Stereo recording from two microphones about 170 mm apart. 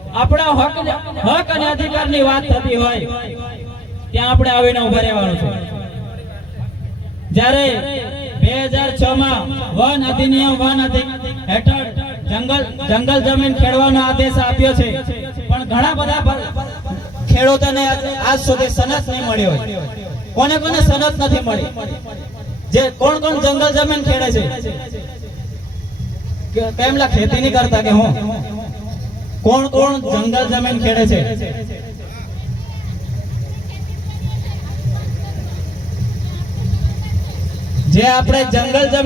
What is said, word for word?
આપણા હક હક અને અધિકારની વાત થતી હોય ત્યાં આપણે આવીને ઉભા રહેવાનું છે. જ્યારે બે હજાર છ માં વન અધિનિયમ વન હેઠળ જંગલ જંગલ જમીન ખેડવાનો આદેશ આપ્યો છે, પણ ઘણા બધા ખેડૂતોને આજ સુધી સનદ નહીં મળી હોય. કોને કોને સનદ નથી મળી? જે કોણ કોણ જંગલ જમીન ખેડે છે? કેમલા ખેતી નહીં કરતા કે હું? કોણ કોણ જંગલ જમીન ખેડે છે? જે આપણે જંગલ જમીન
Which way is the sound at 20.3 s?
25° left (ahead or behind).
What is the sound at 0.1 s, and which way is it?
A man's voice, 30° left (ahead or behind).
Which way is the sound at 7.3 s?
35° left (ahead or behind).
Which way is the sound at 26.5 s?
25° left (ahead or behind).